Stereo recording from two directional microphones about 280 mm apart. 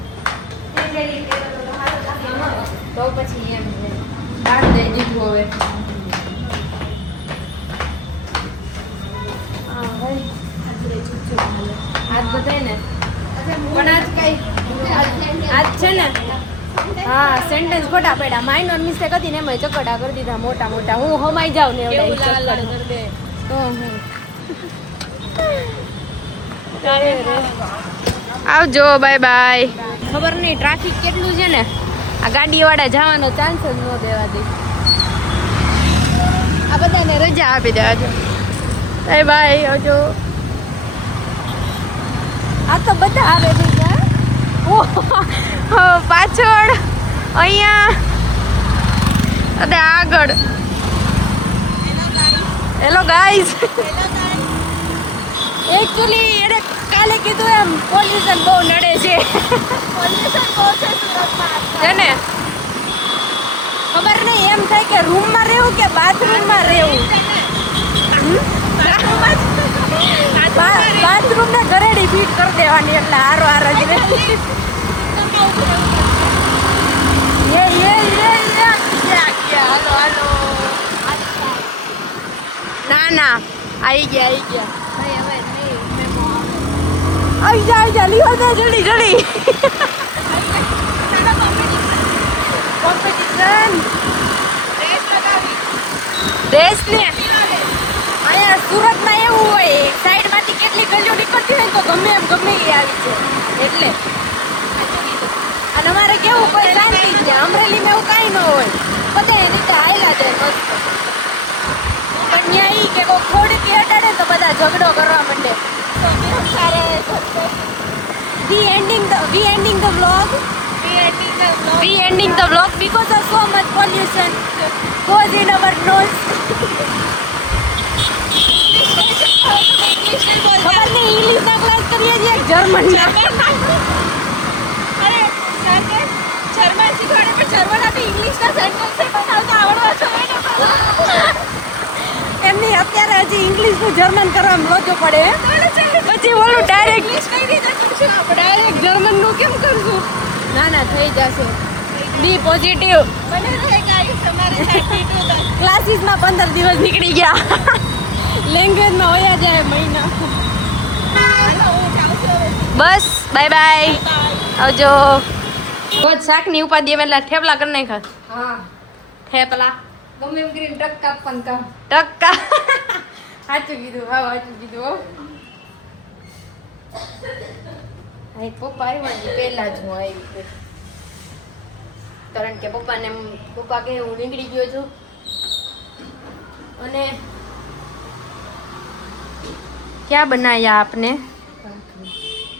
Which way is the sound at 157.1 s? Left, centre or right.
Centre.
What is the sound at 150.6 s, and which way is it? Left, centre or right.
Speech, centre.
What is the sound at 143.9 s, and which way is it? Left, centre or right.
Speech, centre.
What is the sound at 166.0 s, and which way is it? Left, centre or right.
Speech, centre.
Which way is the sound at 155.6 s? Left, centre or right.
Centre.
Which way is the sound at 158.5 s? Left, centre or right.
Centre.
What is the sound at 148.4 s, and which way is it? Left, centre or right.
Speech, centre.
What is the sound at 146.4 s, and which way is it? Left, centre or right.
Speech, centre.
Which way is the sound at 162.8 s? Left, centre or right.
Centre.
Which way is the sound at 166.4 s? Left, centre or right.
Centre.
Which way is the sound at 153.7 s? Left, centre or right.
Right.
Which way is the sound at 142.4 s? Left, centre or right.
Centre.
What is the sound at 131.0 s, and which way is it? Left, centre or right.
Music, centre.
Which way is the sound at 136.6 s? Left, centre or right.
Right.